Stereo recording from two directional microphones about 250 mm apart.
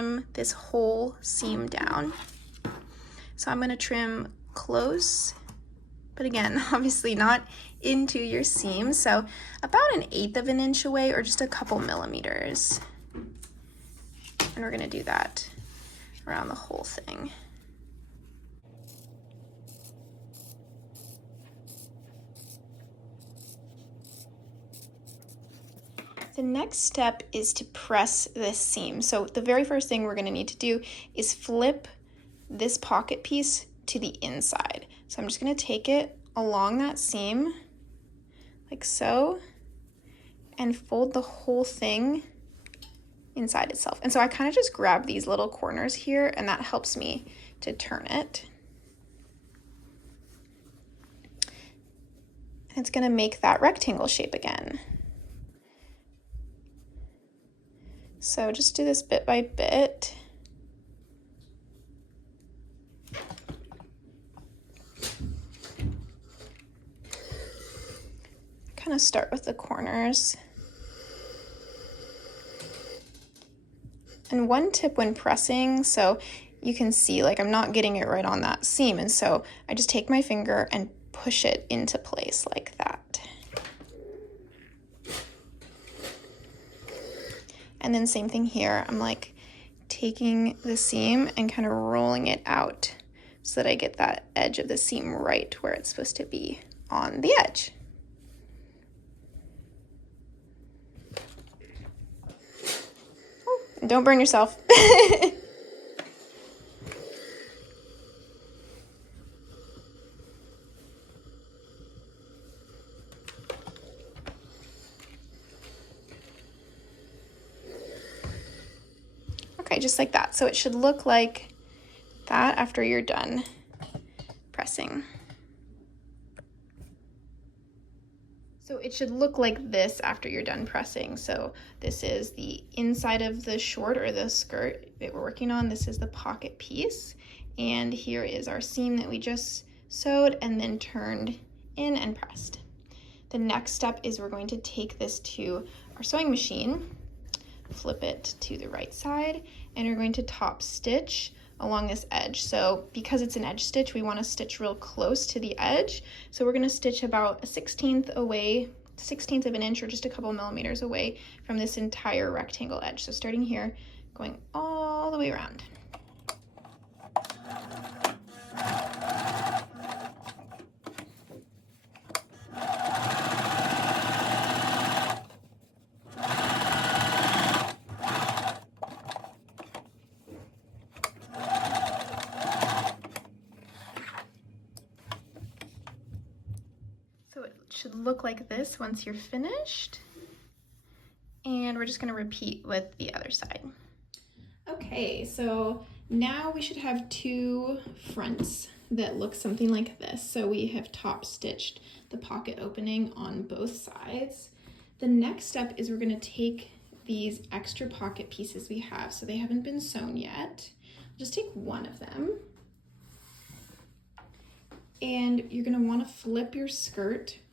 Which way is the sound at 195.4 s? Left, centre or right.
Centre.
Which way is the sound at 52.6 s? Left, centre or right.
Centre.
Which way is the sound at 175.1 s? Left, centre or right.
Centre.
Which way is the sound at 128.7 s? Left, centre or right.
Centre.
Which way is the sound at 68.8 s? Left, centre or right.
Centre.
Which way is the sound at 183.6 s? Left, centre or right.
Centre.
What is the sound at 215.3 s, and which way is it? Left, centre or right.
Speech, centre.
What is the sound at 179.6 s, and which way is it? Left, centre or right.
Printer, centre.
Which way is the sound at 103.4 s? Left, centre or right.
Centre.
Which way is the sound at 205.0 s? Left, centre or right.
Centre.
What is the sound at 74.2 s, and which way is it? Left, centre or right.
A woman's voice, centre.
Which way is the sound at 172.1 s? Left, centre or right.
Centre.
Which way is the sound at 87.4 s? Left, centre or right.
Centre.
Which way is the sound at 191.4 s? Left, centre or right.
Centre.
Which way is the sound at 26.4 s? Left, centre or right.
Centre.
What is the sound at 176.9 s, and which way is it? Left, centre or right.
Jackhammer, centre.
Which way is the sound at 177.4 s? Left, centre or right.
Centre.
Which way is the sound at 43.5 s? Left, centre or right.
Centre.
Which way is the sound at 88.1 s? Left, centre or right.
Centre.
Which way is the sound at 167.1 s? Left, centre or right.
Centre.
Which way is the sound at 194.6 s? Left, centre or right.
Centre.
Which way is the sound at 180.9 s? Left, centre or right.
Centre.